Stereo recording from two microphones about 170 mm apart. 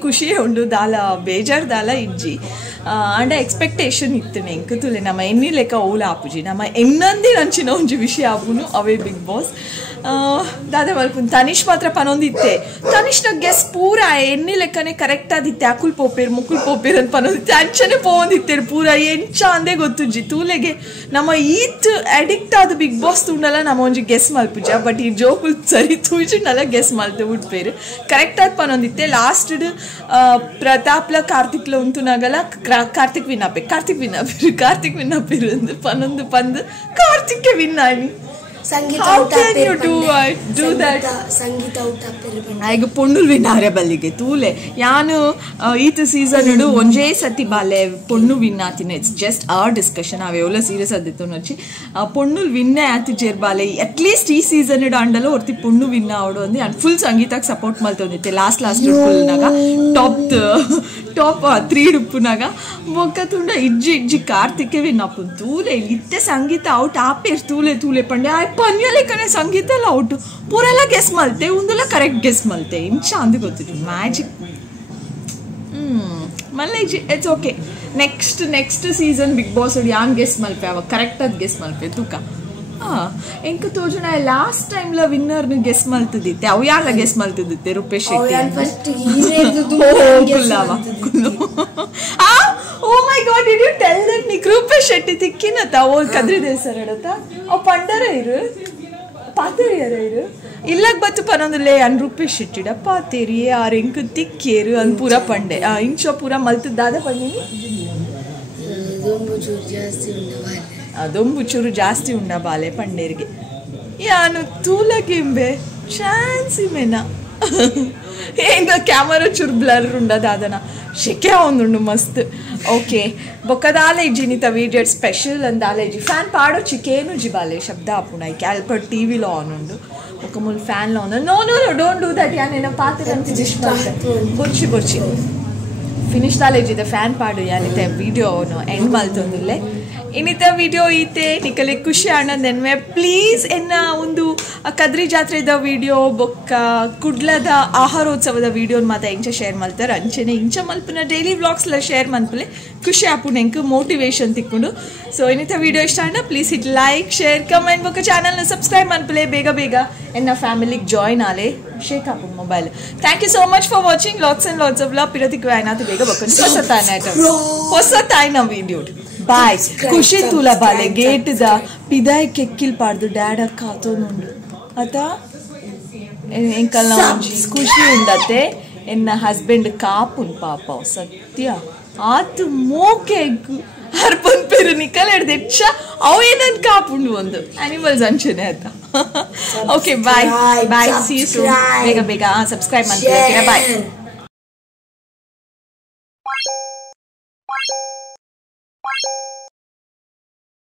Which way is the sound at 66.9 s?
5° right (ahead or behind).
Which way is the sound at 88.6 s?
20° right (ahead or behind).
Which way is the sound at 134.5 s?
5° right (ahead or behind).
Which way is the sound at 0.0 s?
5° right (ahead or behind).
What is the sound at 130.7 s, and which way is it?
A woman's voice, centre (ahead or behind).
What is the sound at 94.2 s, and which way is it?
A woman's voice, centre (ahead or behind).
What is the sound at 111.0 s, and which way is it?
A woman's voice, centre (ahead or behind).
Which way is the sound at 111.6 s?
Centre (ahead or behind).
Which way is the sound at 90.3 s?
5° right (ahead or behind).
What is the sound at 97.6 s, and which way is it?
A woman's voice, 10° right (ahead or behind).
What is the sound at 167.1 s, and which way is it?
Speech, 20° right (ahead or behind).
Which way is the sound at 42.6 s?
Centre (ahead or behind).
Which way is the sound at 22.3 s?
Centre (ahead or behind).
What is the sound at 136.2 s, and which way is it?
A woman's voice, 5° right (ahead or behind).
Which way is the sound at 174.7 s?
10° left (ahead or behind).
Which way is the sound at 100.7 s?
Centre (ahead or behind).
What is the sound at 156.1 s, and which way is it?
A woman's voice, centre (ahead or behind).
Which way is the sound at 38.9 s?
Centre (ahead or behind).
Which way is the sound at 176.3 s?
5° left (ahead or behind).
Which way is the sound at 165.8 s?
25° right (ahead or behind).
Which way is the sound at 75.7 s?
5° right (ahead or behind).